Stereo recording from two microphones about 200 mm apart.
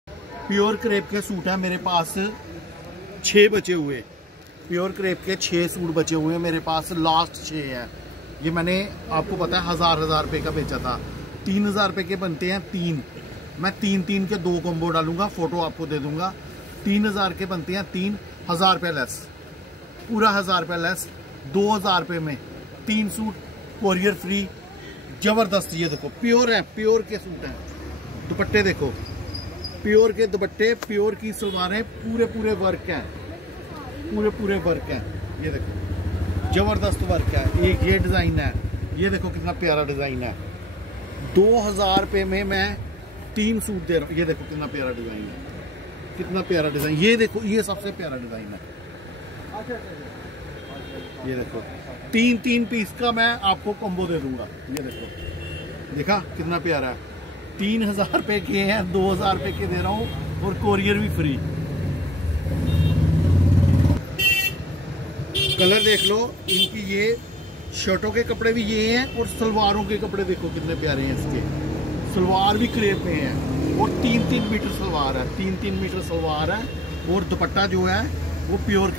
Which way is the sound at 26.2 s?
60° right (ahead or behind).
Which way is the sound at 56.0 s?
40° right (ahead or behind).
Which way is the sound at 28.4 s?
60° right (ahead or behind).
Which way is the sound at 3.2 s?
65° right (ahead or behind).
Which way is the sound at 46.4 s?
40° right (ahead or behind).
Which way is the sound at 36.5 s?
35° right (ahead or behind).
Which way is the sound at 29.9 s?
60° right (ahead or behind).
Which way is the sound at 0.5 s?
20° right (ahead or behind).